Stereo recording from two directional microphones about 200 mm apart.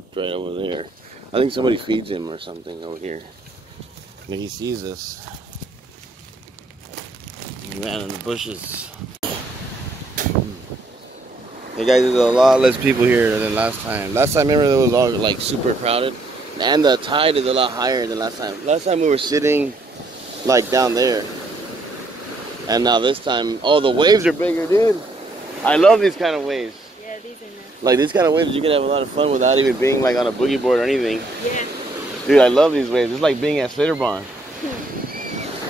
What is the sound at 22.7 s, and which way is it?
Speech, 20° right (ahead or behind).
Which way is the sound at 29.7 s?
15° left (ahead or behind).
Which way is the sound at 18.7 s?
35° right (ahead or behind).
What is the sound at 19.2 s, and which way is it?
Speech, 15° right (ahead or behind).